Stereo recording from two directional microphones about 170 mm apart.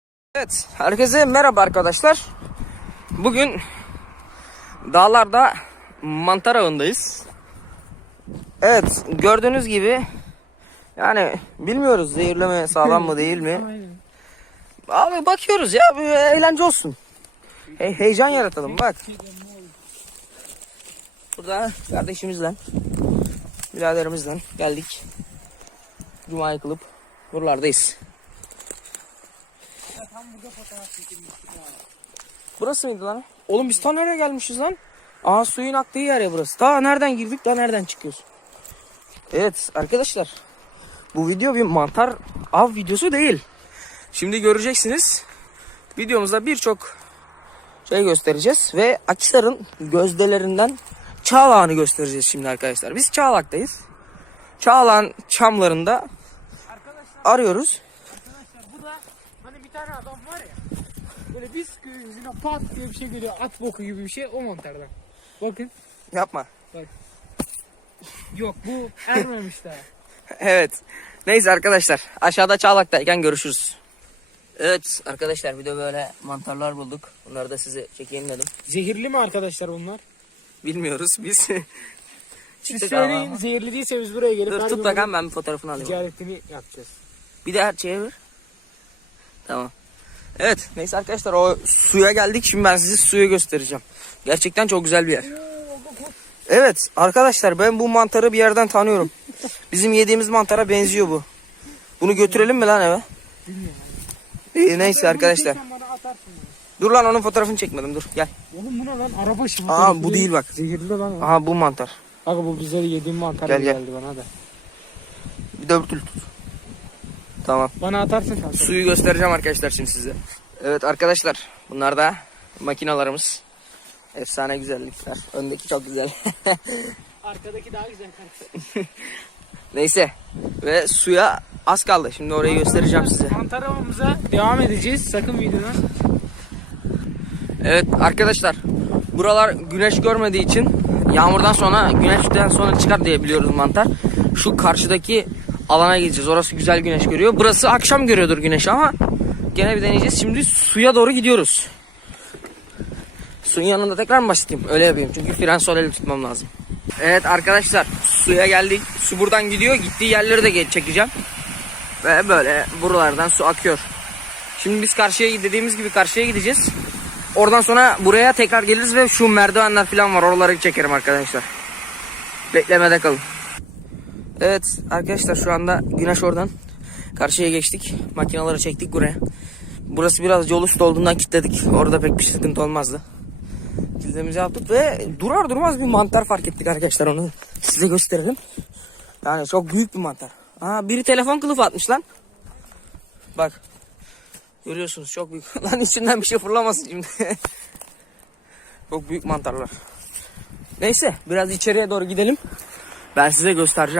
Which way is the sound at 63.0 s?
40° left (ahead or behind).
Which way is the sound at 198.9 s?
Centre (ahead or behind).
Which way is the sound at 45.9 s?
10° right (ahead or behind).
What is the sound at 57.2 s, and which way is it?
Speech, 10° left (ahead or behind).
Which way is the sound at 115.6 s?
5° left (ahead or behind).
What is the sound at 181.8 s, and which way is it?
Speech, 15° right (ahead or behind).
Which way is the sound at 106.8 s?
5° right (ahead or behind).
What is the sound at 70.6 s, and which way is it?
Speech, 10° right (ahead or behind).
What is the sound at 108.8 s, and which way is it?
Speech, 55° left (ahead or behind).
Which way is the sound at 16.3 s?
15° left (ahead or behind).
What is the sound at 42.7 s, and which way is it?
Speech, 30° left (ahead or behind).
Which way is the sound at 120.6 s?
5° left (ahead or behind).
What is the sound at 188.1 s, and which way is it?
Speech, 25° left (ahead or behind).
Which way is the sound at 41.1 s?
20° left (ahead or behind).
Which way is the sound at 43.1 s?
10° left (ahead or behind).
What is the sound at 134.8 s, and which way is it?
Speech, 20° left (ahead or behind).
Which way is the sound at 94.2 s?
5° left (ahead or behind).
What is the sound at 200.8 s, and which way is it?
Speech, 10° left (ahead or behind).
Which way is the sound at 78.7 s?
55° left (ahead or behind).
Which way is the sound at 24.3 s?
35° left (ahead or behind).